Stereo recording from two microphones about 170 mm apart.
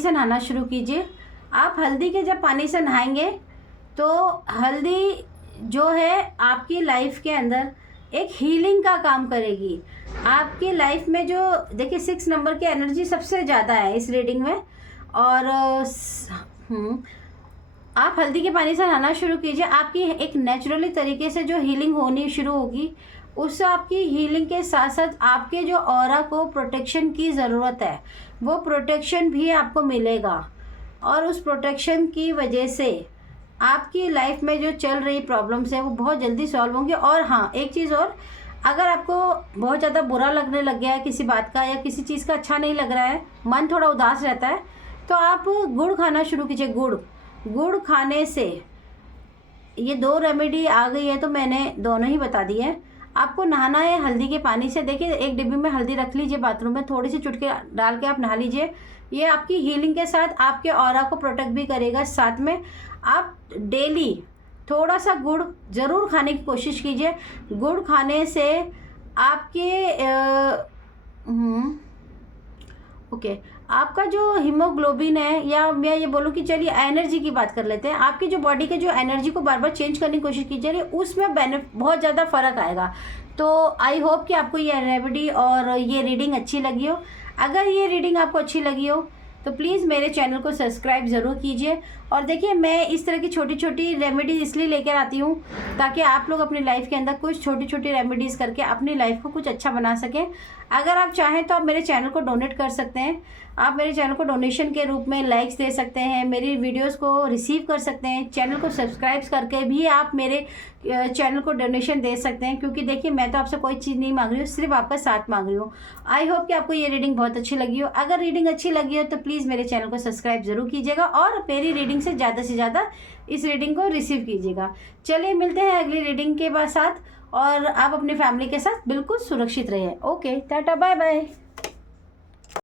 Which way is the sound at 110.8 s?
40° right (ahead or behind).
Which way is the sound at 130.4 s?
10° left (ahead or behind).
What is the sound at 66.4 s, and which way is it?
A woman's voice, 45° right (ahead or behind).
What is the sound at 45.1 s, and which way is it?
A woman's voice, 45° right (ahead or behind).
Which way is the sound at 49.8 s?
40° right (ahead or behind).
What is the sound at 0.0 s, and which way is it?
A woman's voice, 40° right (ahead or behind).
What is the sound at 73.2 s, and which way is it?
A woman's voice, 40° right (ahead or behind).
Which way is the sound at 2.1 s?
35° right (ahead or behind).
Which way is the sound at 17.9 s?
40° right (ahead or behind).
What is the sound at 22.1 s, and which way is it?
A woman's voice, 40° right (ahead or behind).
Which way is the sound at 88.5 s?
40° right (ahead or behind).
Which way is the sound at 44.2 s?
35° right (ahead or behind).